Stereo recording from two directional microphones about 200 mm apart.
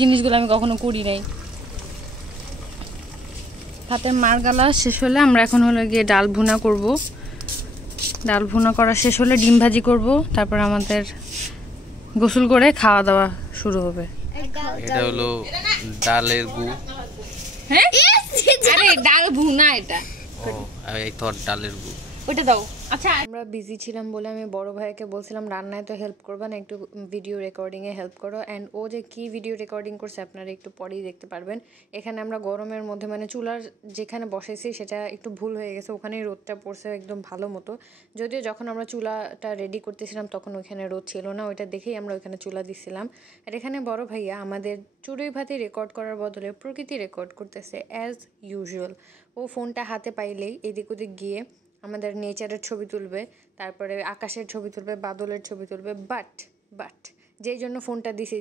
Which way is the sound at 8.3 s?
10° left (ahead or behind).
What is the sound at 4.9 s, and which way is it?
Speech, centre (ahead or behind).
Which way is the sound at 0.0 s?
25° right (ahead or behind).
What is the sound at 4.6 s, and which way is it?
Speech, 20° right (ahead or behind).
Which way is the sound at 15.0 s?
5° right (ahead or behind).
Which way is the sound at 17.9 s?
55° left (ahead or behind).